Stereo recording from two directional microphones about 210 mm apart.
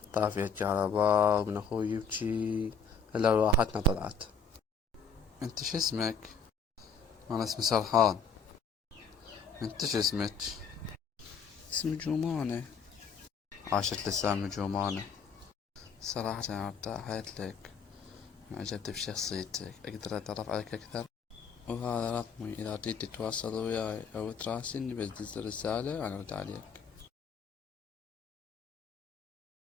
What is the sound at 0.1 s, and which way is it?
Speech, 10° right (ahead or behind).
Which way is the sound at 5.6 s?
Centre (ahead or behind).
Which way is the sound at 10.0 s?
20° right (ahead or behind).